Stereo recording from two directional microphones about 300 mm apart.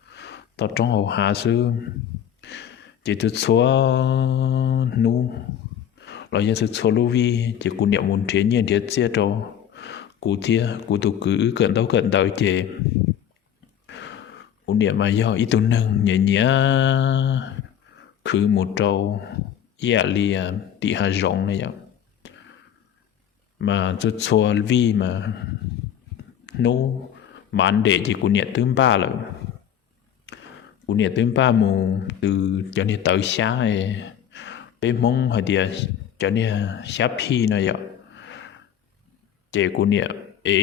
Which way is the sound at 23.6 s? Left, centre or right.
Left.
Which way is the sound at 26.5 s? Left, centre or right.
Left.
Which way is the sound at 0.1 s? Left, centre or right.
Left.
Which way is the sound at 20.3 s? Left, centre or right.
Left.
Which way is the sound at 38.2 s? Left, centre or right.
Left.